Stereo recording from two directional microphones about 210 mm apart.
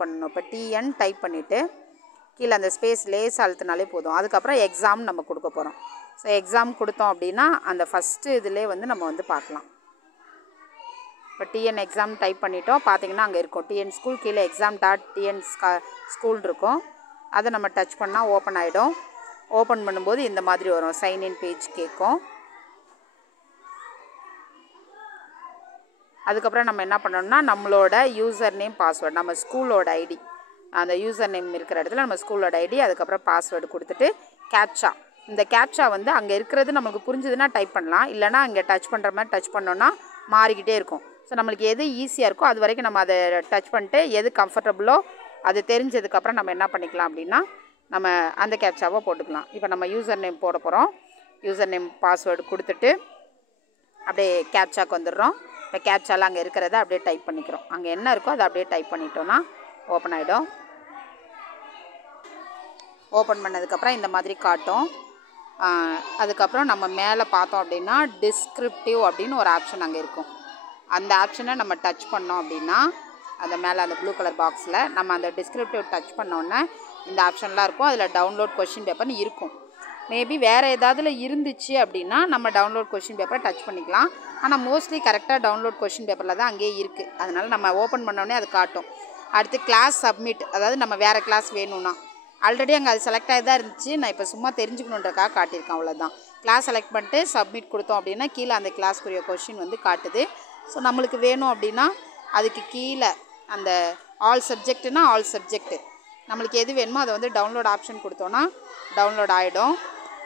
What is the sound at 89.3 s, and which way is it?
A woman's voice, 10° left (ahead or behind).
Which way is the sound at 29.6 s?
Centre (ahead or behind).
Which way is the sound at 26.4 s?
5° left (ahead or behind).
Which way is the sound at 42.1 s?
10° left (ahead or behind).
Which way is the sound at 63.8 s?
10° left (ahead or behind).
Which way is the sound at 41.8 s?
30° left (ahead or behind).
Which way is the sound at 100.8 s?
10° left (ahead or behind).